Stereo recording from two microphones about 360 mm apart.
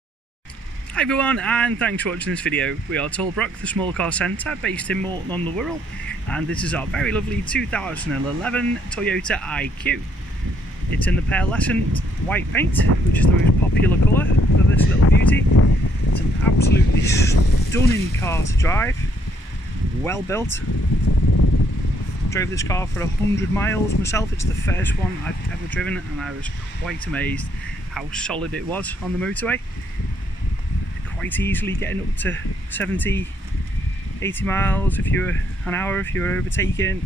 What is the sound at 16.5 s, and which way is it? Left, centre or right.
Speech, left.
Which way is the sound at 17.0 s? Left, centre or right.
Centre.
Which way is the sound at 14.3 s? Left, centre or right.
Left.